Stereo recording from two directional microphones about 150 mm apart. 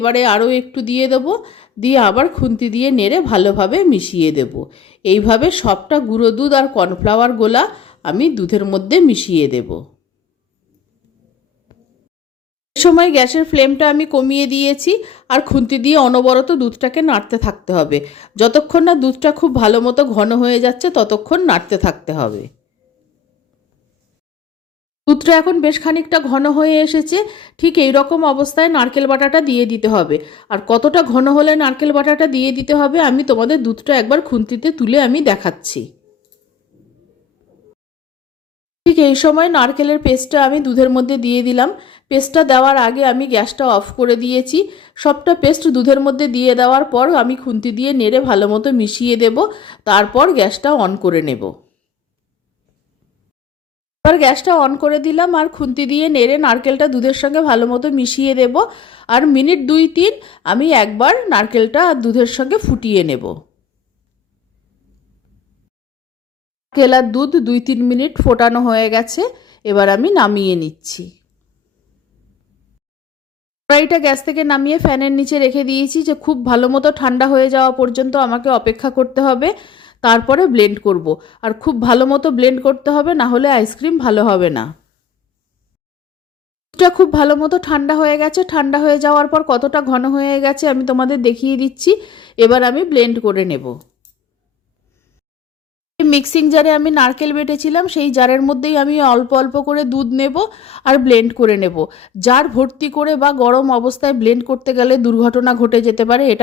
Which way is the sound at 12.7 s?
35° left (ahead or behind).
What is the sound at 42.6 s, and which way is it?
A woman's voice, 35° left (ahead or behind).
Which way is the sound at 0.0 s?
40° left (ahead or behind).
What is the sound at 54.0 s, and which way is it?
A woman's voice, 35° left (ahead or behind).